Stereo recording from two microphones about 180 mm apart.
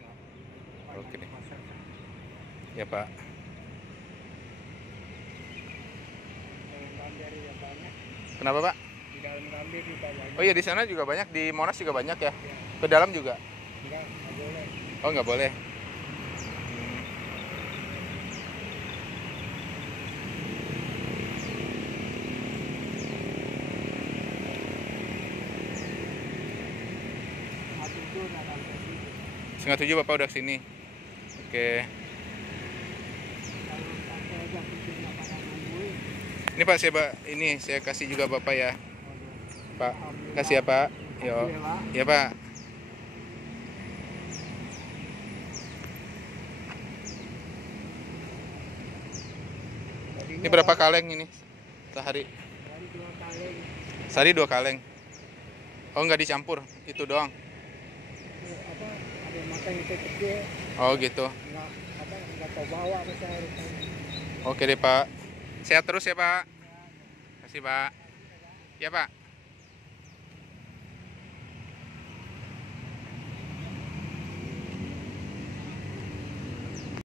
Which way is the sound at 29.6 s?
10° right (ahead or behind).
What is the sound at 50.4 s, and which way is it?
Speech, 15° right (ahead or behind).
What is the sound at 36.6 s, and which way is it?
Speech, 5° right (ahead or behind).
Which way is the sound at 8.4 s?
15° right (ahead or behind).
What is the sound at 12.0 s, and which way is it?
Speech, 20° right (ahead or behind).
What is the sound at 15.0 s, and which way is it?
Speech, 20° right (ahead or behind).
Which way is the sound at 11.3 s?
5° left (ahead or behind).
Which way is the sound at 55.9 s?
15° right (ahead or behind).